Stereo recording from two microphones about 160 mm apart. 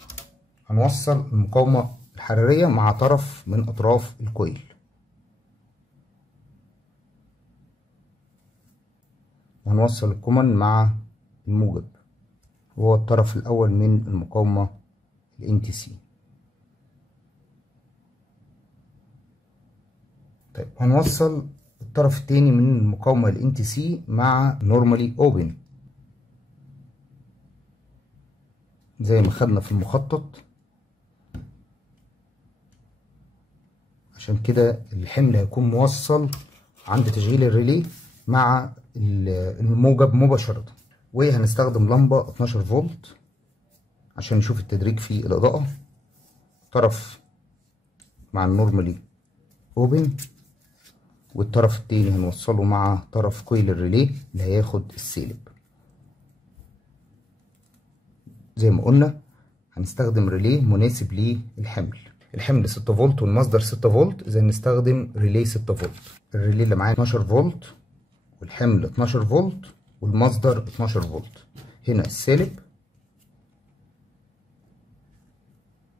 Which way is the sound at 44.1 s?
40° left (ahead or behind).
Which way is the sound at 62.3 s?
5° left (ahead or behind).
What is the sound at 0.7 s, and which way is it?
A man's voice, 15° left (ahead or behind).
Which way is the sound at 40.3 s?
20° left (ahead or behind).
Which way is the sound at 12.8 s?
30° left (ahead or behind).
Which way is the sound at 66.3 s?
25° left (ahead or behind).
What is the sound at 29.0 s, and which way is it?
Speech, 35° left (ahead or behind).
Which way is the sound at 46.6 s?
40° left (ahead or behind).